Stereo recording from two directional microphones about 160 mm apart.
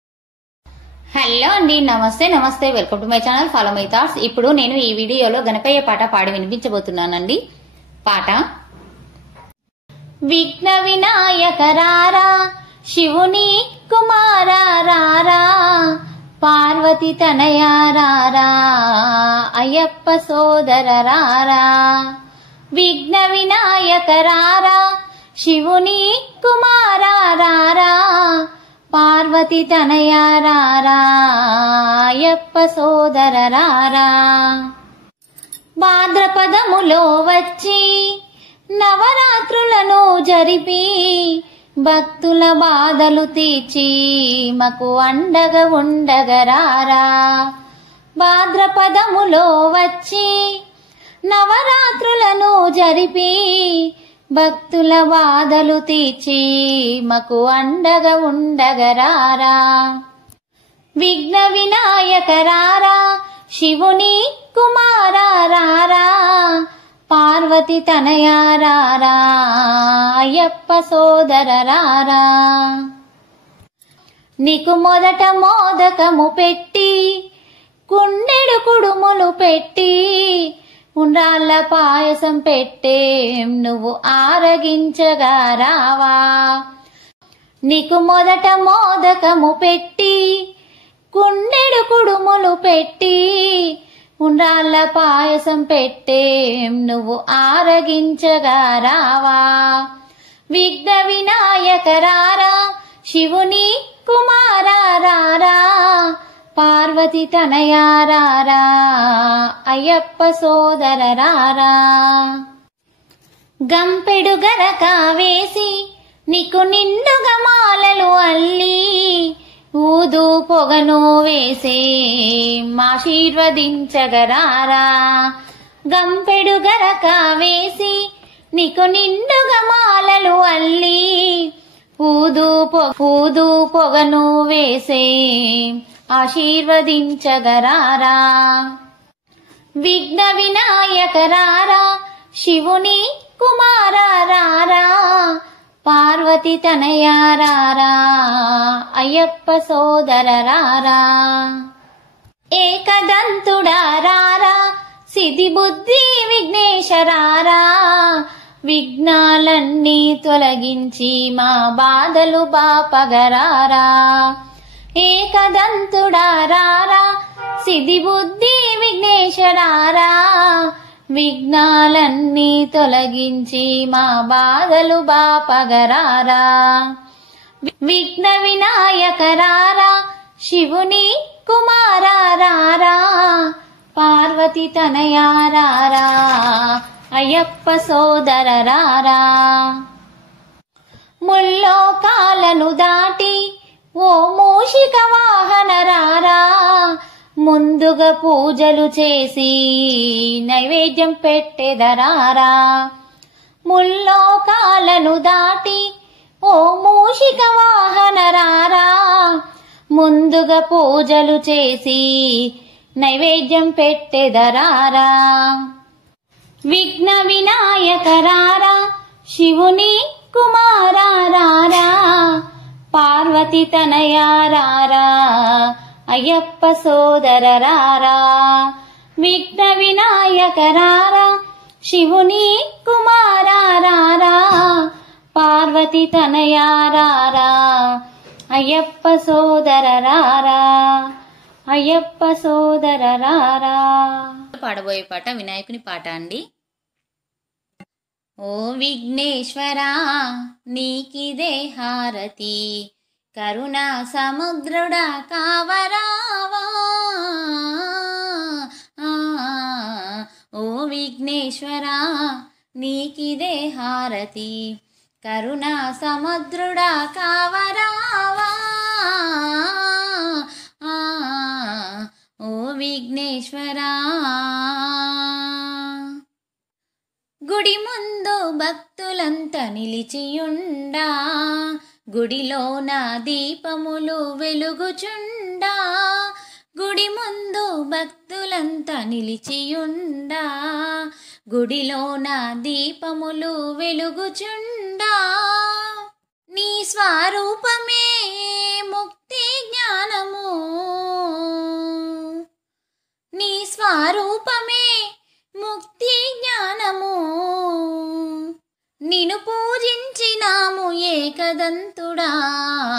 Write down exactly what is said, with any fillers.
Hello అండి, నమస్తే నమస్తే welcome to my channel follow my thoughts. ఇప్పుడు నేను ఈ వీడియోలో గణపయ్య పాట పాడి వినిపించబోతున్నానండి. పాట విఘ్న వినాయక రారా, శివుని కుమారా రారా, పార్వతి తనయా రారా, అయ్యప్ప సోదర రారా. విఘ్న వినాయక రారా, శివుని కుమారా రారా, పార్వతి తనయా రారా, అయ్యప్ప సోదర రారా. భాద్రపదములో వచ్చి నవరాత్రులను జరిపి భక్తుల బాధలు తీర్చి మకు అండగా ఉండగరారా. భాద్రపదములో వచ్చి నవరాత్రులను జరిపి భక్తుల బాధలు తీర్చి మకు అండగా ఉండగరారా. విఘ్న వినాయక రారా, శివుని కుమారా రారా, పార్వతి తనయా రారా, అయ్యప్ప సోదర రారా. నీకు మొదట మోదకము పెట్టి కుండెడు కుడుములు పెట్టి ఉండ్రాళ్ళ పాయసం పెట్టే నువ్వు ఆరగించగా రావా. నీకు మొదట మోదకము పెట్టి కుండెడు కుడుములు పెట్టి ఉండ్రాళ్ళ పాయసం పెట్టే నువ్వు ఆరగించగా రావా. విఘ్న వినాయక రారా, శివుని కుమారా రారా, పార్వతి తనయా రారా, అయ్యప్ప సోదర రారా. గంపెడు గరక వేసి నీకు నిండుగా మాలలు అల్లి ఊదు పొగను వేసే ఆశీర్వదించగరారా. గంపెడు గరక వేసి నీకు నిండుగా మాలలు అల్లి ఊదు ఊదు పొగను వేసే ఆశీర్వదించగరారా. విఘ్న వినాయక రారా, శివుని కుమారా రారా, పార్వతి తనయా రారా, అయ్యప్ప సోదర రారా. ఏకదంతుడా రారా, సిద్ధి బుద్ధి విఘ్నేశ రారా, విఘ్నాలన్నీ తొలగించి మా బాధలు బాపగరారా. ఏకదంతుడా రారా సిద్ధి బుద్ధి విఘ్నేశుడారా విఘ్నాలన్నీ తొలగించి మా బాధలు బాపగరారా విఘ్న వినాయక రారా శివుని కుమారా రారా పార్వతి తనయా రారా అయ్యప్ప సోదర రారా ముల్లోకాలను దాటి ఓ మూషిక వాహన రారా ముందుగా పూజలు చేసి నైవేద్యం పెట్టెదరారా ముల్లోకాలను దాటి ఓ మూషిక వాహన రారా ముందుగా పూజలు చేసి నైవేద్యం పెట్టెదరారా విఘ్న వినాయక రారా శివుని కుమారా రారా పార్వతి తనయా రారా అయ్యప్ప సోదర రారా విఘ్న వినాయక రారా శివుని కుమారా రారా పార్వతి తనయా రారా అయ్యప్ప సోదర రారా అయ్యప్ప సోదర రారా. పాడబోయే పాట వినాయకుని పాట అండి. ఓ విఘ్నేశ్వరా నీకిదే హారతి కరుణా సముద్రుడా కావరావా ఓ విఘ్నేశ్వరా నీకిదే హారతి కరుణా సముద్రుడా కావరావా ఓ విఘ్నేశ్వరా గుడి ముందు భక్తులంతా నిలిచియుండా గుడిలో నా దీపములు వెలుగుచుండా గుడి ముందు భక్తులంతా నిలిచియుండా గుడిలో నా దీపములు వెలుగుచుండా నీ స్వరూపమే ముక్తి జ్ఞానము నీ స్వరూపమే ముక్తి జ్ఞానము నిన్ను పూజించినాము ఏకదంతుడా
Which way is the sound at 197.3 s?
40° right (ahead or behind).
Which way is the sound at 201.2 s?
40° right (ahead or behind).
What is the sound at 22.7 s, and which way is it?
Child singing, 35° right (ahead or behind).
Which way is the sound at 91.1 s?
35° right (ahead or behind).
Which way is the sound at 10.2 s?
35° right (ahead or behind).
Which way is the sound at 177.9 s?
40° right (ahead or behind).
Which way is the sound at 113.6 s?
40° right (ahead or behind).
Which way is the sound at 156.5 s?
35° right (ahead or behind).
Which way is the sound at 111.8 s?
40° right (ahead or behind).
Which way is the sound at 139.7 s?
40° right (ahead or behind).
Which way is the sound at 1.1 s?
40° right (ahead or behind).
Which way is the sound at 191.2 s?
40° right (ahead or behind).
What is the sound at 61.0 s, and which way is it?
Child singing, 35° right (ahead or behind).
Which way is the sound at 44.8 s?
35° right (ahead or behind).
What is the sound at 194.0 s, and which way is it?
Female singing, 40° right (ahead or behind).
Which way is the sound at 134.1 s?
35° right (ahead or behind).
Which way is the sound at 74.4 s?
35° right (ahead or behind).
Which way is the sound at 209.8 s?
35° right (ahead or behind).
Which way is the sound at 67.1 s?
35° right (ahead or behind).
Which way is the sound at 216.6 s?
40° right (ahead or behind).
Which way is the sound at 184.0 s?
45° right (ahead or behind).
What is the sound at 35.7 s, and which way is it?
Child singing, 40° right (ahead or behind).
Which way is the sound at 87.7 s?
35° right (ahead or behind).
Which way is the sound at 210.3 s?
35° right (ahead or behind).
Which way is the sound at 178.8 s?
40° right (ahead or behind).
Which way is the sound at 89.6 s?
35° right (ahead or behind).